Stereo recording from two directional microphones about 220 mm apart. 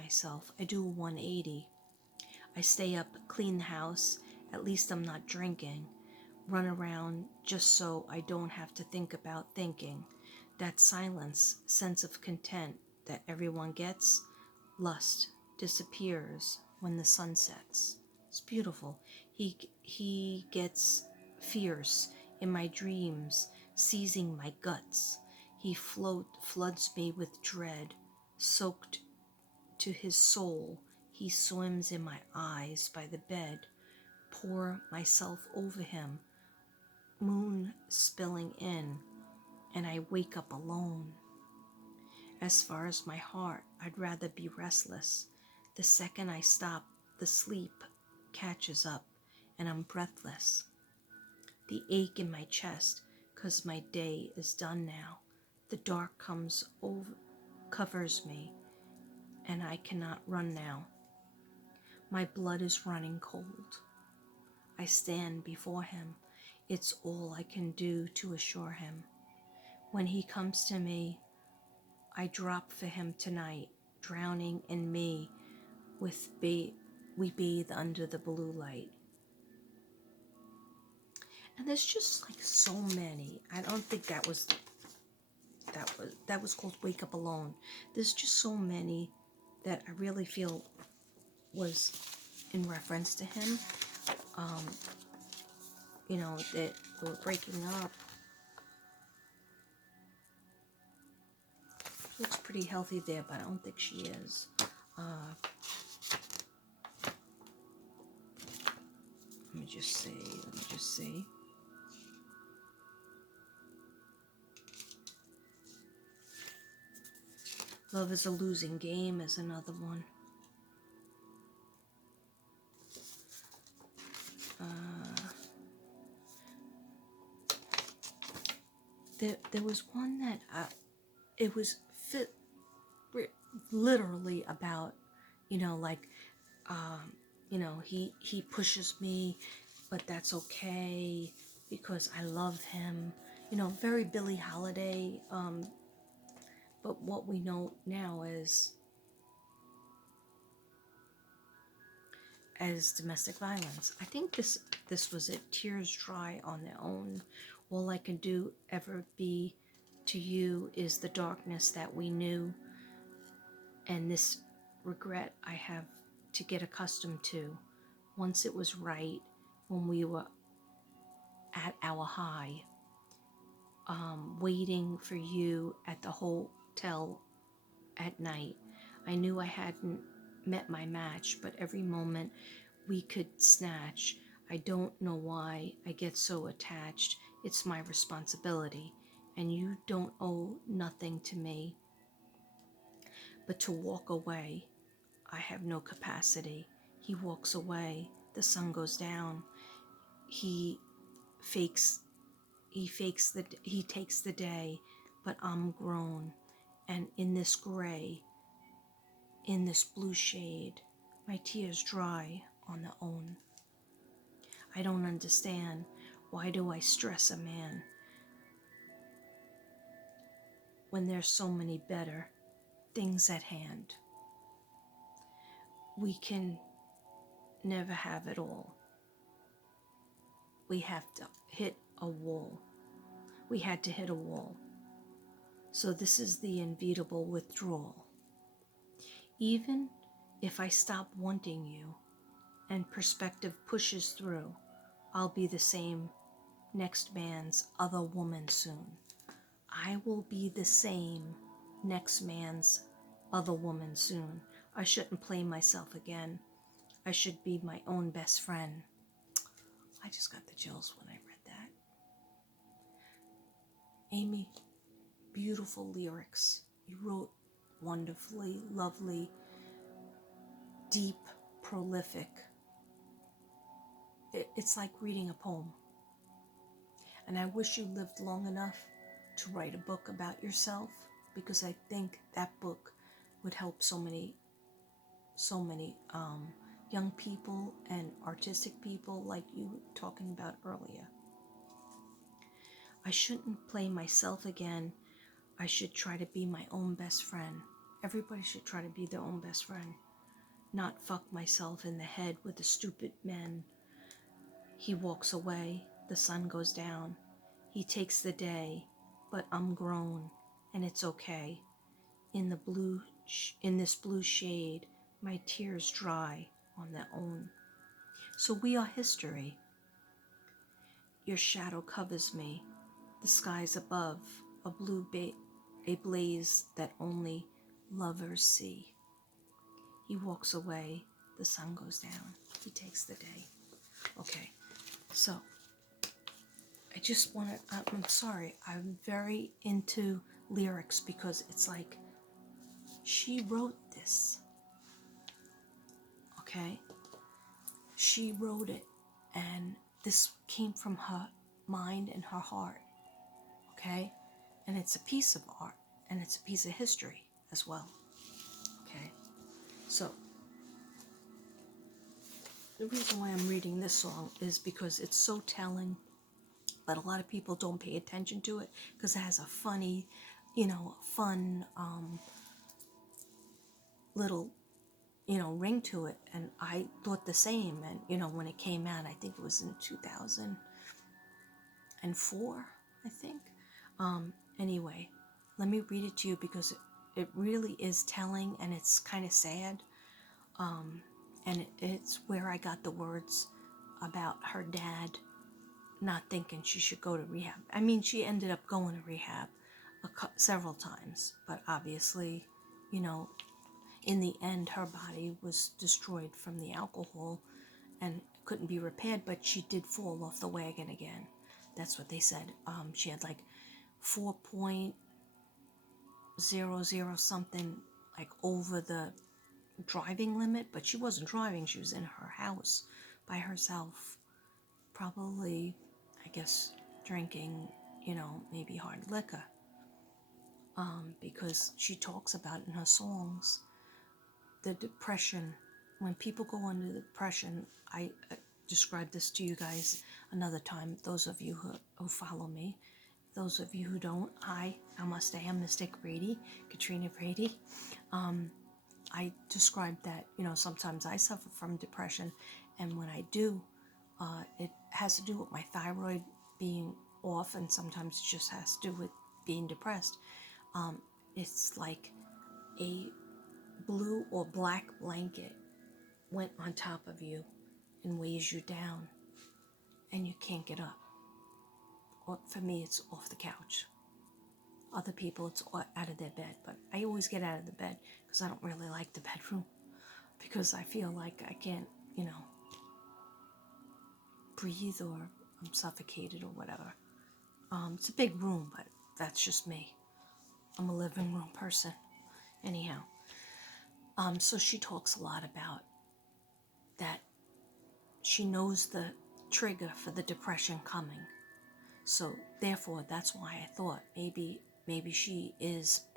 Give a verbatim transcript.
myself. I do a one eighty. I stay up, clean the house, at least I'm not drinking, run around just so I don't have to think about thinking. That silence, sense of content that everyone gets, lust disappears when the sun sets. It's beautiful. He, he gets fierce in my dreams, seizing my guts. He float, floods me with dread, soaked to his soul. He swims in my eyes by the bed. Pour myself over him, moon spilling in, and I wake up alone. As far as my heart, I'd rather be restless. The second I stop, the sleep catches up, and I'm breathless. The ache in my chest, 'cause my day is done now. The dark comes over, covers me, and I cannot run now. My blood is running cold. I stand before him. It's all I can do to assure him. When he comes to me, I drop for him tonight, drowning in me. With ba- we bathe under the blue light. And there's just like so many. I don't think that was that was that was called Wake Up Alone. There's just so many that I really feel was in reference to him. Um, you know, that we were breaking up. She looks pretty healthy there, but I don't think she is. Uh, let me just see, let me just see. Love is a losing game is another one. Uh, there, there was one that uh, it was fit, literally about, you know, like, um, you know, he he pushes me, but that's okay because I love him. You know, very Billie Holiday. Um, but what we know now is as domestic violence. I think this this was it. Tears dry on their own. All I can do ever be to you is the darkness that we knew, and this regret I have to get accustomed to. Once it was right when we were at our high, um, waiting for you at the hotel at night. I knew I hadn't met my match, but every moment we could snatch. I don't know why I get so attached. It's my responsibility, and you don't owe nothing to me. But to walk away, I have no capacity. He walks away, the sun goes down. He fakes, he fakes the, he takes the day, but I'm grown, and in this gray, in this blue shade, my tears dry on their own. I don't understand. Why do I stress a man when there's so many better things at hand? We can never have it all. We have to hit a wall. We had to hit a wall. So this is the inevitable withdrawal. Even if I stop wanting you and perspective pushes through, I'll be the same next man's other woman soon. I will be the same next man's other woman soon. I shouldn't play myself again. I should be my own best friend. I just got the chills when I read that. Amy, beautiful lyrics. You wrote wonderfully, lovely, deep, prolific. It's like reading a poem. And I wish you lived long enough to write a book about yourself, because I think that book would help so many, so many um, young people and artistic people like you were talking about earlier. I shouldn't play myself again. I should try to be my own best friend. Everybody should try to be their own best friend. Not fuck myself in the head with a stupid man. He walks away, the sun goes down. He takes the day, but I'm grown, and it's okay. In the blue, sh- in this blue shade, my tears dry on their own. So we are history. Your shadow covers me. The skies above, a blue ba- a blaze that only lovers see. He walks away, the sun goes down, he takes the day. Okay, so I just want to, I'm sorry, I'm very into lyrics because it's like, she wrote this, okay? She wrote it, and this came from her mind and her heart, okay? And it's a piece of art, and it's a piece of history as well, okay? So, the reason why I'm reading this song is because it's so telling, but a lot of people don't pay attention to it because it has a funny, you know, fun um, little, you know, ring to it. And I thought the same. And, you know, when it came out, I think it was in two thousand four, I think. Um, anyway, let me read it to you because it, it really is telling, and it's kind of sad. Um, and it, it's where I got the words about her dad not thinking she should go to rehab. I mean, she ended up going to rehab a co- several times, but obviously, you know, in the end, her body was destroyed from the alcohol and couldn't be repaired, but she did fall off the wagon again. That's what they said. Um, she had like four point zero zero something, like over the driving limit, but she wasn't driving. She was in her house by herself, probably, I guess, drinking, you know, maybe hard liquor, um, because she talks about in her songs the depression. When people go under depression, I uh, describe this to you guys another time, those of you who, who follow me. Those of you who don't, hi, namaste, I'm Mystic Brady, Katrina Brady. Um, I described that, you know, sometimes I suffer from depression, and when I do, uh, it has to do with my thyroid being off, and sometimes it just has to do with being depressed. Um, it's like a blue or black blanket went on top of you and weighs you down, and you can't get up. Or for me, it's off the couch. Other people, it's out of their bed. But I always get out of the bed because I don't really like the bedroom, because I feel like I can't, you know, breathe, or I'm suffocated or whatever. Um, it's a big room, but that's just me. I'm a living room person. Anyhow, um, so she talks a lot about that. She knows the trigger for the depression coming. So therefore, that's why I thought maybe maybe she is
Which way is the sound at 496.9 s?
10° left (ahead or behind).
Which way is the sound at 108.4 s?
25° right (ahead or behind).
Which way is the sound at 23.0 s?
5° left (ahead or behind).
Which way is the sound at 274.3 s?
10° left (ahead or behind).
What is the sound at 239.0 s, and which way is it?
Speech, 5° left (ahead or behind).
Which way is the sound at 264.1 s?
10° left (ahead or behind).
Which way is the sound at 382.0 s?
10° left (ahead or behind).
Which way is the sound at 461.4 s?
10° left (ahead or behind).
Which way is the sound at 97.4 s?
10° left (ahead or behind).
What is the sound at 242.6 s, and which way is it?
Speech, 5° left (ahead or behind).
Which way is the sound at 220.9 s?
5° left (ahead or behind).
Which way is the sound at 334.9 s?
30° right (ahead or behind).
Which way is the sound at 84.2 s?
15° right (ahead or behind).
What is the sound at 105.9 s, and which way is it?
Music, 15° right (ahead or behind).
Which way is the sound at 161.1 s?
5° left (ahead or behind).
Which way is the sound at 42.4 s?
5° left (ahead or behind).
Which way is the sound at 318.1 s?
10° left (ahead or behind).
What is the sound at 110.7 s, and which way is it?
Speech, centre (ahead or behind).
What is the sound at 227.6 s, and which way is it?
Speech, 5° left (ahead or behind).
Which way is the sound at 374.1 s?
10° left (ahead or behind).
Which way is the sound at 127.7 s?
15° right (ahead or behind).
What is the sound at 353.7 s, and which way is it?
Speech, 10° left (ahead or behind).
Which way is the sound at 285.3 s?
10° left (ahead or behind).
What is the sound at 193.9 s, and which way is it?
Speech, 5° left (ahead or behind).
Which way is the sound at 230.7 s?
10° left (ahead or behind).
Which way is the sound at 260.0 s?
15° left (ahead or behind).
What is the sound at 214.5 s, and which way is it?
Speech, 5° left (ahead or behind).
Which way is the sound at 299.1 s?
5° left (ahead or behind).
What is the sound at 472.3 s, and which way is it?
Speech, 10° left (ahead or behind).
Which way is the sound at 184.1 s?
5° left (ahead or behind).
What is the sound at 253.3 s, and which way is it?
Speech, 5° left (ahead or behind).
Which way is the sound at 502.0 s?
10° left (ahead or behind).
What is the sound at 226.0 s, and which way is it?
Speech, 5° left (ahead or behind).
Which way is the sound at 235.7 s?
5° left (ahead or behind).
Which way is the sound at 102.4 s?
10° left (ahead or behind).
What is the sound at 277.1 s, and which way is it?
A woman's voice, 10° left (ahead or behind).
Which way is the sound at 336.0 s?
25° right (ahead or behind).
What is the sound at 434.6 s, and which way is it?
Speech, 10° left (ahead or behind).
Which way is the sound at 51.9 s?
5° left (ahead or behind).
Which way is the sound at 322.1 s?
5° left (ahead or behind).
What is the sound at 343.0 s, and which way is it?
Speech, 10° left (ahead or behind).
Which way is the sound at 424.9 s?
10° left (ahead or behind).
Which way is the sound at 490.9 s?
10° left (ahead or behind).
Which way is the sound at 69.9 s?
5° left (ahead or behind).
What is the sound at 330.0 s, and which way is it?
Speech, 5° left (ahead or behind).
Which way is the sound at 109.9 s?
15° right (ahead or behind).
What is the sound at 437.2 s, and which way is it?
A woman's voice, 10° left (ahead or behind).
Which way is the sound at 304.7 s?
5° left (ahead or behind).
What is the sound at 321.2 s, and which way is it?
Speech, 5° left (ahead or behind).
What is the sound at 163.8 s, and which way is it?
Speech, 5° left (ahead or behind).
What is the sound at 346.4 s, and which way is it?
Speech, 5° left (ahead or behind).